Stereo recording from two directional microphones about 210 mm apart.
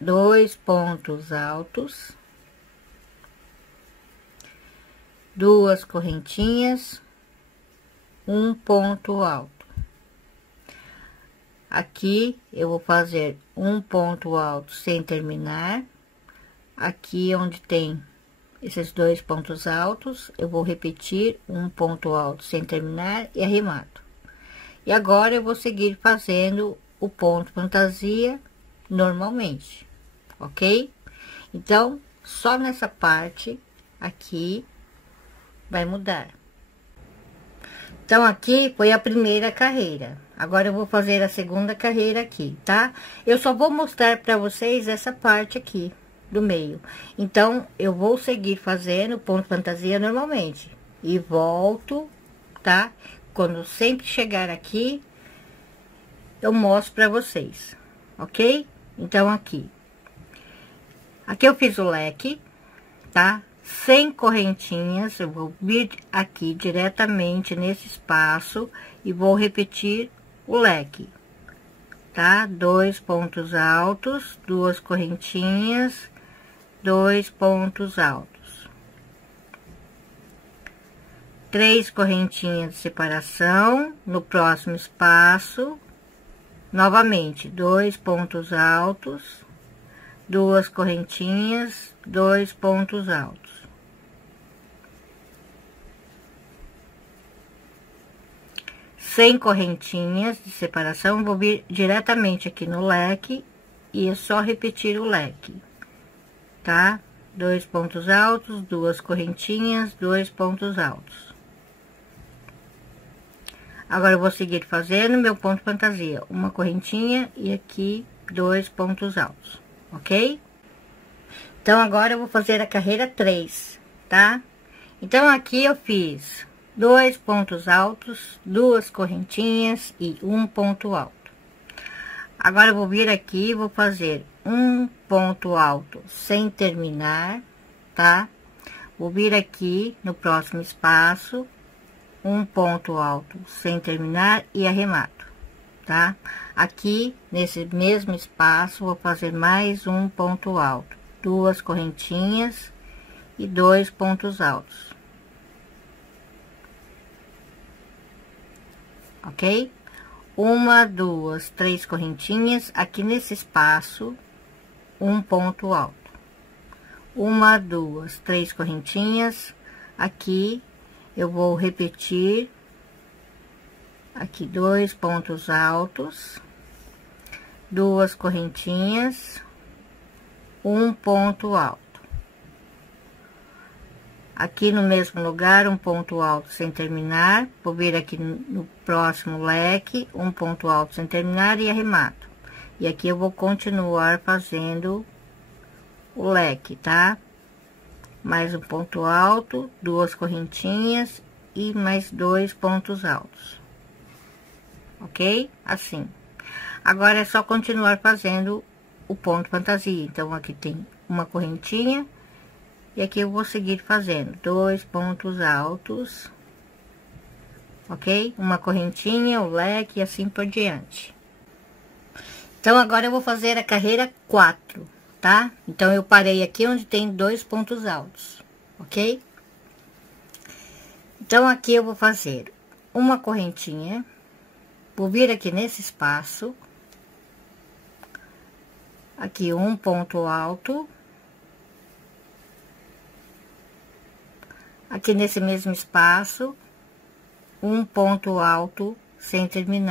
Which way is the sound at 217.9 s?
10° left (ahead or behind).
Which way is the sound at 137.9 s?
15° left (ahead or behind).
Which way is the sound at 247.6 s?
10° left (ahead or behind).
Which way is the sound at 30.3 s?
20° left (ahead or behind).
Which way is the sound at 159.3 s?
20° left (ahead or behind).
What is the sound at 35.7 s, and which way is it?
Speech, 10° left (ahead or behind).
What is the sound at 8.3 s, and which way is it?
Speech, 25° left (ahead or behind).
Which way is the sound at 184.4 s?
15° left (ahead or behind).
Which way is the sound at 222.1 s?
5° left (ahead or behind).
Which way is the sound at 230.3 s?
10° left (ahead or behind).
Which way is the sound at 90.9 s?
10° left (ahead or behind).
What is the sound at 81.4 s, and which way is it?
Speech, 10° left (ahead or behind).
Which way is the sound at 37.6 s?
10° left (ahead or behind).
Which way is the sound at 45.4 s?
10° left (ahead or behind).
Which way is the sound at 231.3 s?
10° left (ahead or behind).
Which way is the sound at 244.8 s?
10° left (ahead or behind).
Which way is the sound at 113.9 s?
Centre (ahead or behind).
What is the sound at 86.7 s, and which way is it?
Speech, 10° left (ahead or behind).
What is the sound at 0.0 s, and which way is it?
Speech, 25° left (ahead or behind).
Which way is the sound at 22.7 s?
25° left (ahead or behind).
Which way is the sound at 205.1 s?
10° left (ahead or behind).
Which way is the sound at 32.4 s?
20° left (ahead or behind).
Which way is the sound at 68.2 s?
5° left (ahead or behind).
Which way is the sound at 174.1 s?
15° left (ahead or behind).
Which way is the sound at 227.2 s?
5° left (ahead or behind).